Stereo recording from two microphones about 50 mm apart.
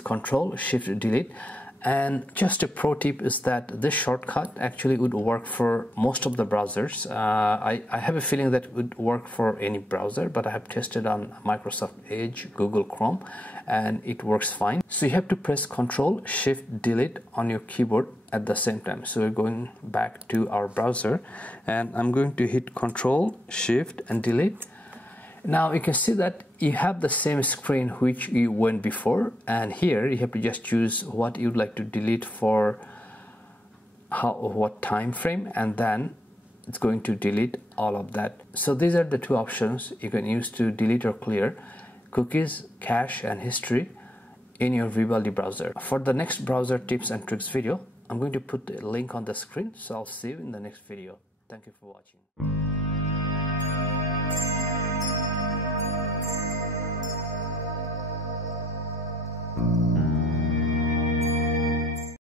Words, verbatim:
Control Shift Delete. And just a pro tip is that this shortcut actually would work for most of the browsers. Uh, I, I have a feeling that it would work for any browser, but I have tested on Microsoft Edge, Google Chrome, and it works fine. So you have to press Control Shift Delete on your keyboard at the same time. So we're going back to our browser, and I'm going to hit Control Shift and Delete. Now you can see that you have the same screen which you went before, and here you have to just choose what you'd like to delete for how what time frame, and then it's going to delete all of that. So these are the two options you can use to delete or clear cookies, cache, and history in your Vivaldi browser. For the next browser tips and tricks video, I'm going to put a link on the screen, so I'll see you in the next video. Thank you for watching.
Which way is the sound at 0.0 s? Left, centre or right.
Left.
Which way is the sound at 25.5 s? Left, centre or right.
Left.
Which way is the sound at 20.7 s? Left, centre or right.
Left.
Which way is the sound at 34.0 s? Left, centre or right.
Left.